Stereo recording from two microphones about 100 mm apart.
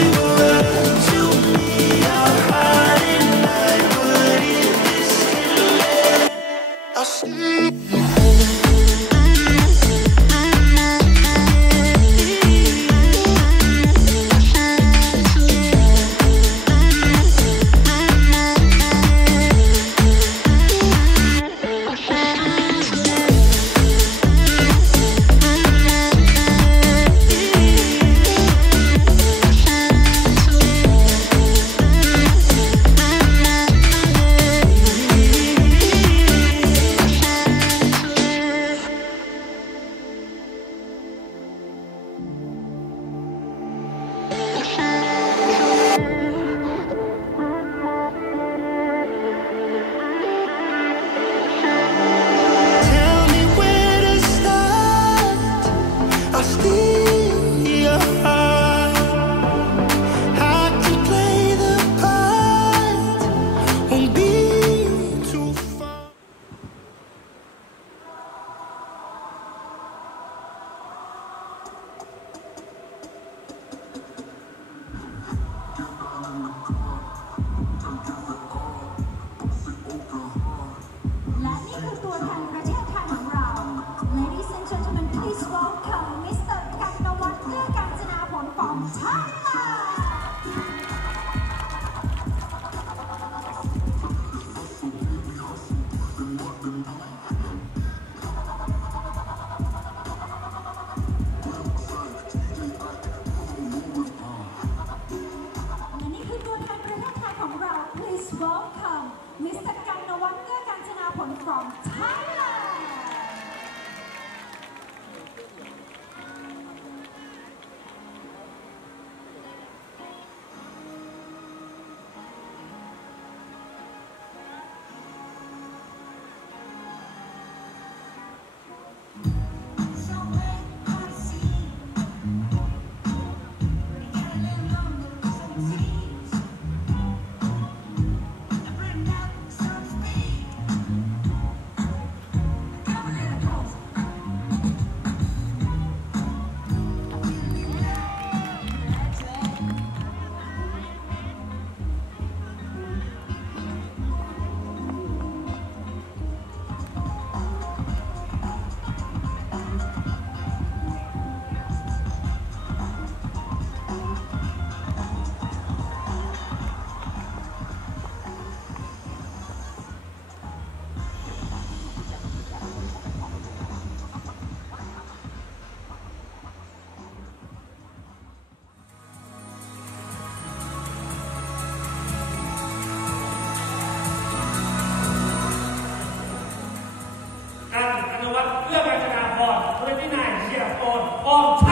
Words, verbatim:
Welcome, Mister Kannawatta Kanchanapon from Thailand. Kannawatta Kanchanapon, twenty-nine years old, from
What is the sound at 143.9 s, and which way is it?
Music, 20° left (ahead or behind).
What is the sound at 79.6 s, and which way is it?
Music, 35° left (ahead or behind).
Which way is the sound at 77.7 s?
35° left (ahead or behind).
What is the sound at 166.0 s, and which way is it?
Music, 35° left (ahead or behind).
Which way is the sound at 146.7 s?
40° left (ahead or behind).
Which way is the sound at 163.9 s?
40° left (ahead or behind).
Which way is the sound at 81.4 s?
35° left (ahead or behind).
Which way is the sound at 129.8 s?
35° left (ahead or behind).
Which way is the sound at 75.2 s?
35° left (ahead or behind).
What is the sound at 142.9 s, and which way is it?
Music, 20° left (ahead or behind).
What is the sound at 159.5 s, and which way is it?
Music, 35° left (ahead or behind).